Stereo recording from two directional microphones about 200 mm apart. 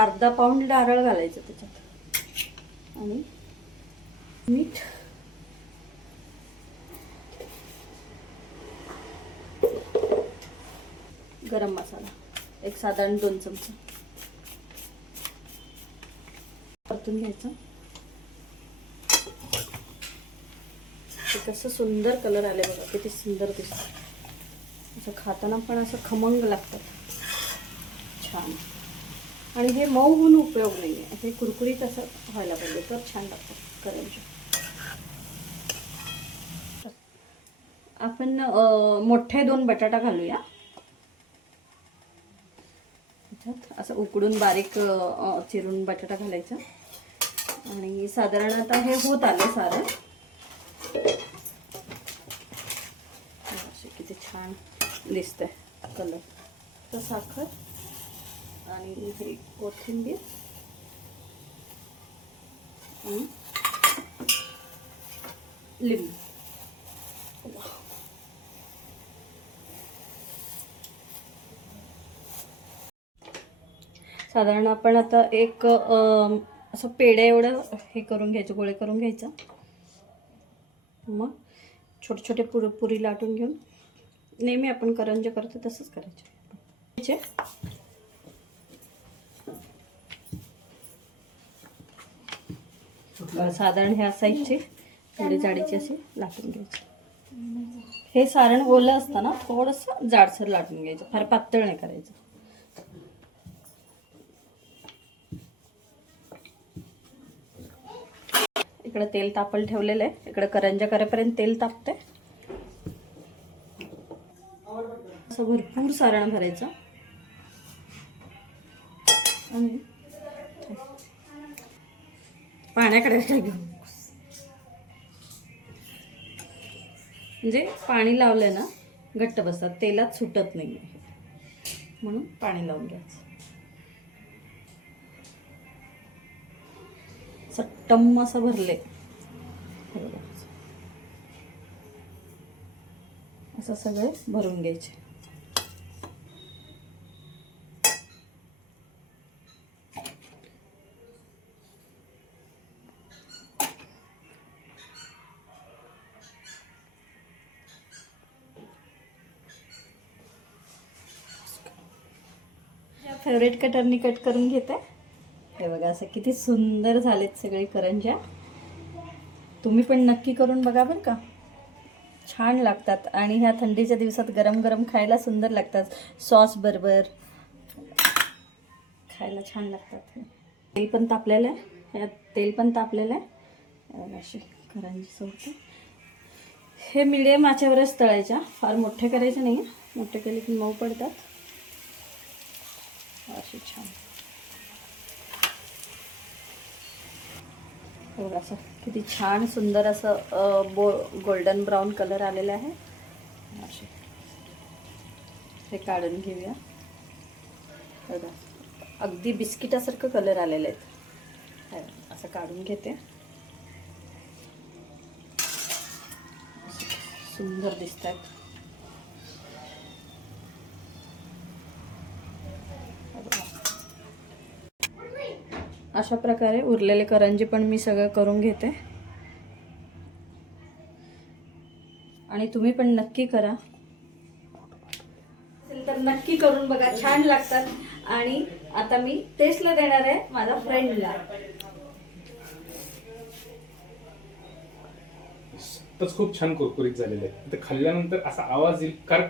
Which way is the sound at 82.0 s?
45° right (ahead or behind).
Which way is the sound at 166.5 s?
50° right (ahead or behind).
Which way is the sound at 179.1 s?
50° right (ahead or behind).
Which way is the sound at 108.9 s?
10° right (ahead or behind).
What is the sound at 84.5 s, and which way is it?
Speech, 45° right (ahead or behind).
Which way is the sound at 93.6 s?
50° right (ahead or behind).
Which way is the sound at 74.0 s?
55° right (ahead or behind).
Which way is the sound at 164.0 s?
10° right (ahead or behind).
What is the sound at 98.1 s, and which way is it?
Speech, 40° right (ahead or behind).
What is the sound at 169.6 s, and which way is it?
A woman's voice, 50° right (ahead or behind).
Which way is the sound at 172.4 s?
55° right (ahead or behind).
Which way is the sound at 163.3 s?
40° right (ahead or behind).